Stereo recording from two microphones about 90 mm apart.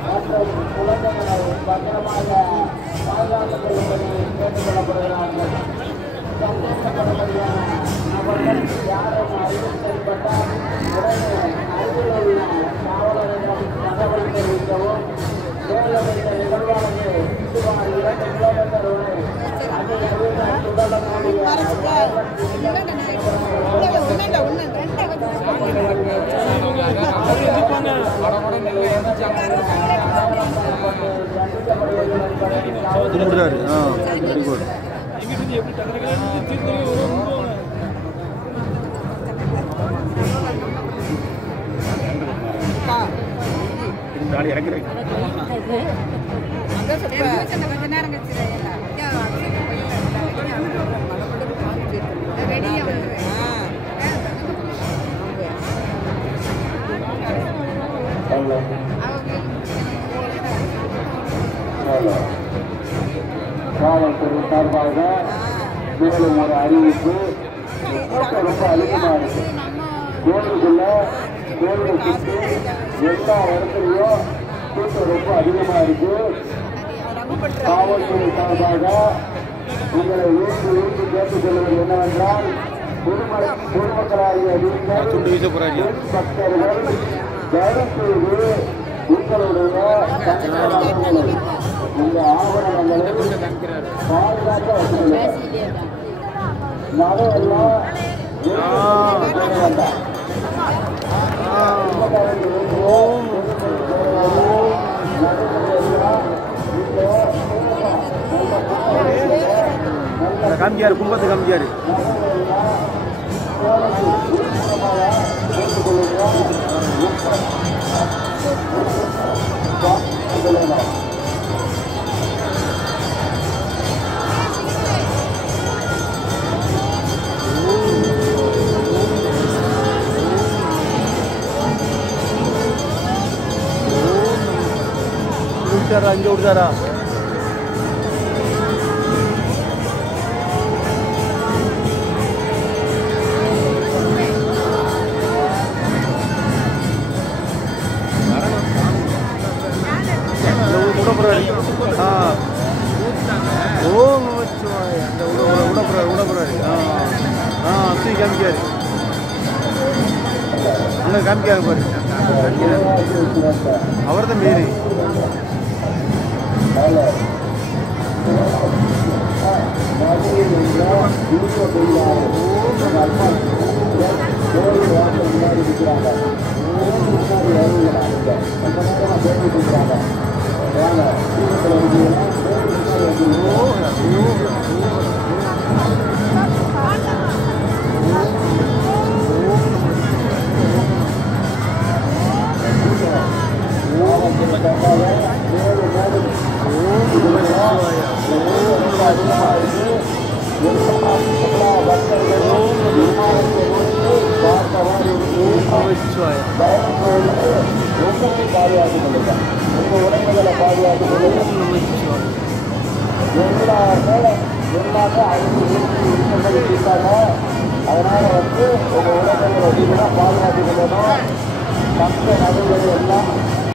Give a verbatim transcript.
மற்றும் குழந்தைகளை பத்திரமாக பாதுகாத்துக் கொள்ளும்படி கேட்டுக் கொள்ளப்படுகிறார்கள். சந்தேகப்படக்கூடிய நபர்கள் யாரும் அறிவு செயல்பட்டால் உடனே அருகில் உள்ள காவலரிடம் தகவல் தெரிவிக்கவும். மேலும் இந்த நிகழ்வானது சுமார் இரண்டு கிலோமீட்டர் வரை அதிக சுடலக்கூடிய காவல்துறை சார்பாக மேலும் ஒரு அறிவிப்பு. ரொம்ப அதிகமா இருக்கு. கோவிலுக்குள்ள கோவிலை சுற்றி எல்லா இடத்துலையும் கூட்டம் ரொம்ப அதிகமா இருக்கு. காவல்துறை சார்பாக உங்களை வீட்டு வீட்டு கேட்டுக் கொள்வது என்னவென்றால் பொதுமக்களாகிய பக்தர்கள் தயவு செய்து உங்களுடைய இந்த ஆவணங்களை பாதுகாக்க நடையெல்லாம் வேண்டாம். காமிக்காரு கும்பத்து காமிக்காரு அங்கே விடுதாரா ஓம் நமச்சிவாய அந்த உடப்புறாரு உடப்புறாரு ஆ அப்படி காமிக்காரு அங்கே காமிக்காரு பாரு அவர் தான் மீறி உடம்புகளை பாதுகாத்துக் எல்லாமே ஐந்து இருக்காங்க. அதனால வந்து உங்க உடம்புகளை அதிகமாக பாதுகாத்துக் கொள்ளணும். மற்ற நடுகளை எல்லாம்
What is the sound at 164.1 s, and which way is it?
Speech, 30° right (ahead or behind).